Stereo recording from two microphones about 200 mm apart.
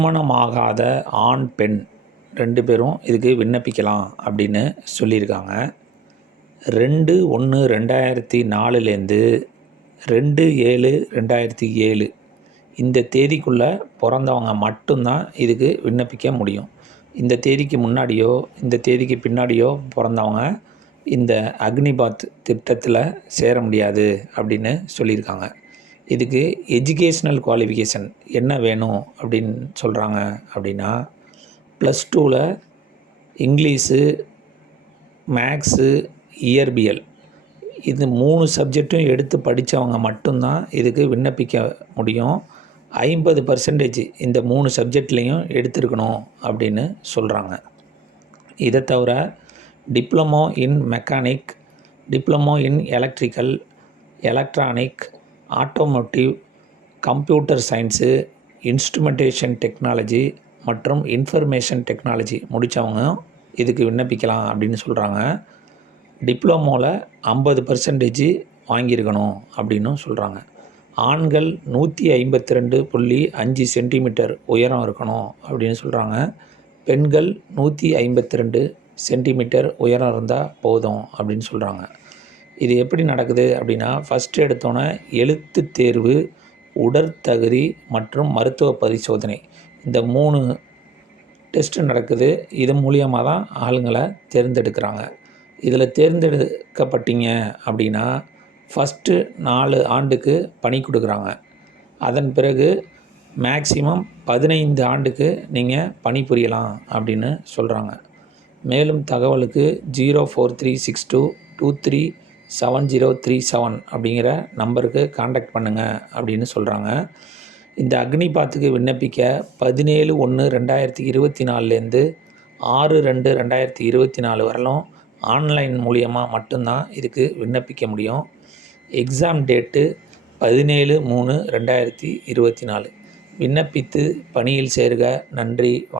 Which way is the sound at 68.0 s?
35° right (ahead or behind).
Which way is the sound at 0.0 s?
35° right (ahead or behind).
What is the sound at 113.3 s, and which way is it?
Speech, 30° right (ahead or behind).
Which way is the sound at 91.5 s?
30° right (ahead or behind).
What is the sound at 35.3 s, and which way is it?
Speech, 35° right (ahead or behind).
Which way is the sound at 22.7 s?
35° right (ahead or behind).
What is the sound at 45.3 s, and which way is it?
Speech, 35° right (ahead or behind).